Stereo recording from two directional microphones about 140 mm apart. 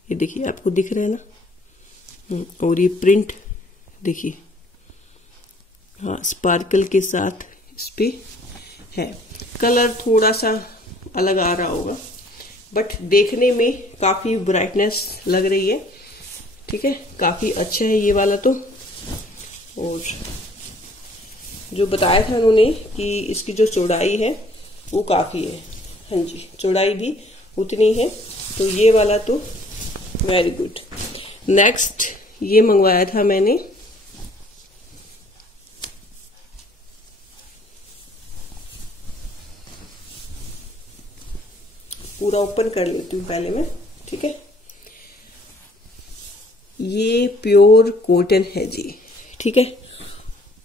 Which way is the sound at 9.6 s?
85° left.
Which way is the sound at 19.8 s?
65° left (ahead or behind).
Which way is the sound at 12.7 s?
90° left.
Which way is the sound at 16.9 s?
80° left.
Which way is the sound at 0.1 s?
65° left (ahead or behind).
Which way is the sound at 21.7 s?
45° left (ahead or behind).